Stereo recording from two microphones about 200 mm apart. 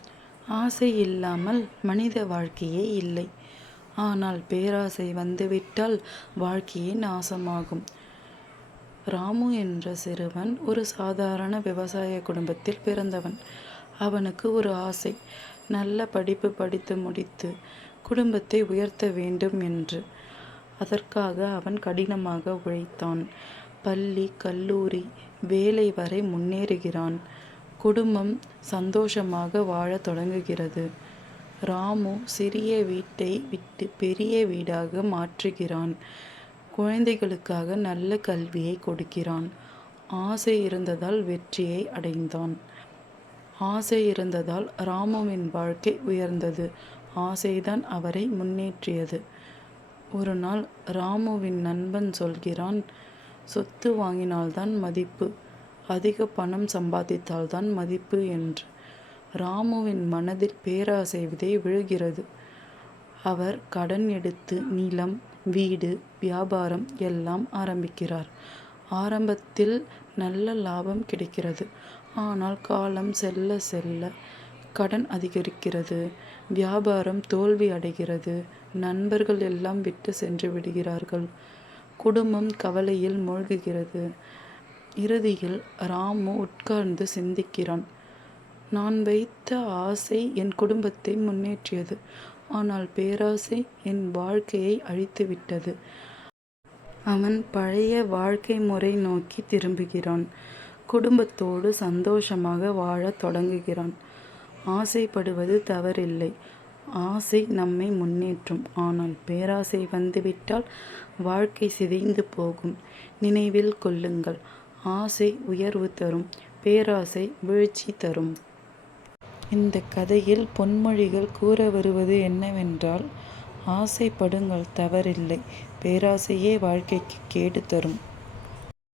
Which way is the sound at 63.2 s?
Centre (ahead or behind).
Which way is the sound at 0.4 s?
5° left (ahead or behind).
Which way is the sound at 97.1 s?
5° left (ahead or behind).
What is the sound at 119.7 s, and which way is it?
Speech, 35° left (ahead or behind).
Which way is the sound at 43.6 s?
Centre (ahead or behind).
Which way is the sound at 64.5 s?
Centre (ahead or behind).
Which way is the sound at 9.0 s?
Centre (ahead or behind).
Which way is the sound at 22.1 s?
10° left (ahead or behind).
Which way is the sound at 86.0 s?
5° right (ahead or behind).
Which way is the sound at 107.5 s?
5° left (ahead or behind).